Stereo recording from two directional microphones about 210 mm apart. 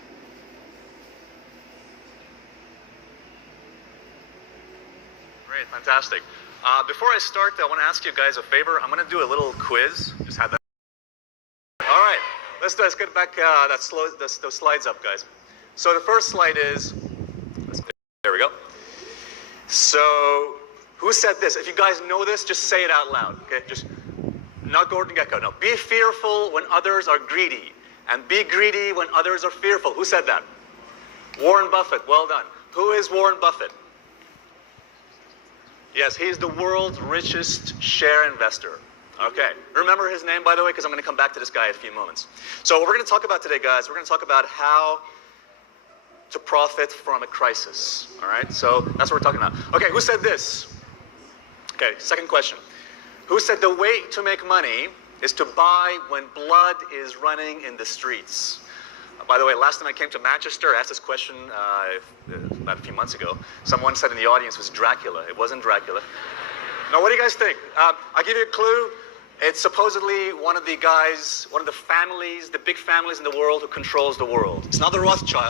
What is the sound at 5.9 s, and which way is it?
A man's voice, 50° left (ahead or behind).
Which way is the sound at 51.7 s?
45° left (ahead or behind).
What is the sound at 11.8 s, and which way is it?
A man's voice, 50° left (ahead or behind).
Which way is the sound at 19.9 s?
50° left (ahead or behind).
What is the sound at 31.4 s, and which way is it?
A man's voice, 50° left (ahead or behind).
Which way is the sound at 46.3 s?
45° left (ahead or behind).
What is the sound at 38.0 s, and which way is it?
A man's voice, 45° left (ahead or behind).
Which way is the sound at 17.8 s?
50° left (ahead or behind).